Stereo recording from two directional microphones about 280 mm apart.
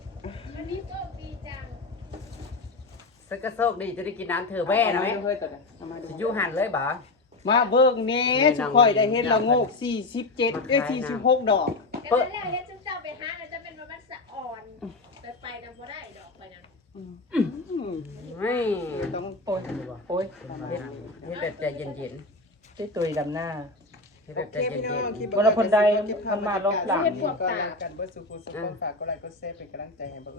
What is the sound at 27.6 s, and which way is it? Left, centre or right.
Speech, left.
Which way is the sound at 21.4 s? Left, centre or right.
Centre.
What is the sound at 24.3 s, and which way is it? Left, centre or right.
Speech, left.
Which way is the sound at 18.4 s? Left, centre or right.
Centre.